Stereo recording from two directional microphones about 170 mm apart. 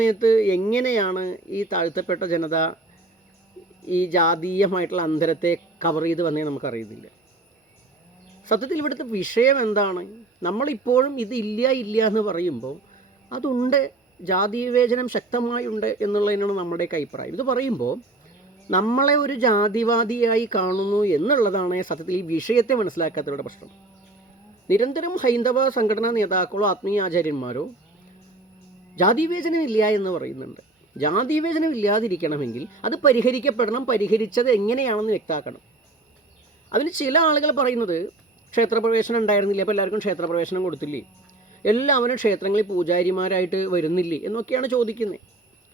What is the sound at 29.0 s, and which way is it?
A woman's voice, 50° left (ahead or behind).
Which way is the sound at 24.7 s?
50° left (ahead or behind).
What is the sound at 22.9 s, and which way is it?
A woman's voice, 50° left (ahead or behind).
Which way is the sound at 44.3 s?
50° left (ahead or behind).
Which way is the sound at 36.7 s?
50° left (ahead or behind).